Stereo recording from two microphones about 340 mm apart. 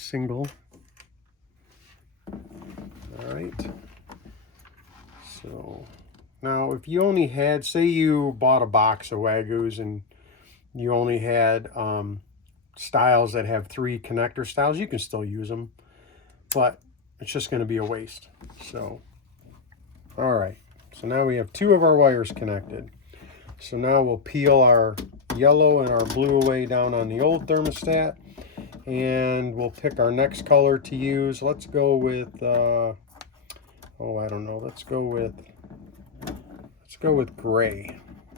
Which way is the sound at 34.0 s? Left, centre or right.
Right.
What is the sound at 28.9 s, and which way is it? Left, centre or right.
Speech, right.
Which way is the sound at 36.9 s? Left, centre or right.
Right.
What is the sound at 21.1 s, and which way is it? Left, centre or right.
Speech, right.